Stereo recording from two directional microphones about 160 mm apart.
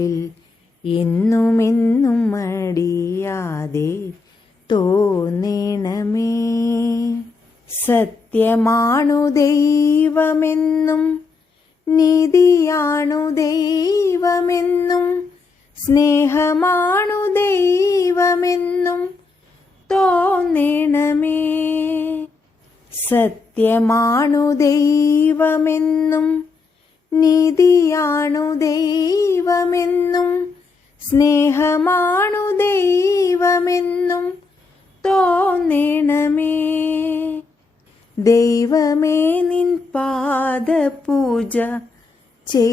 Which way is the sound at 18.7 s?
15° left (ahead or behind).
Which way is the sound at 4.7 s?
25° left (ahead or behind).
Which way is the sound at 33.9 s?
10° left (ahead or behind).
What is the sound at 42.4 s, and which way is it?
Speech, 25° left (ahead or behind).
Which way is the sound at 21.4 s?
10° left (ahead or behind).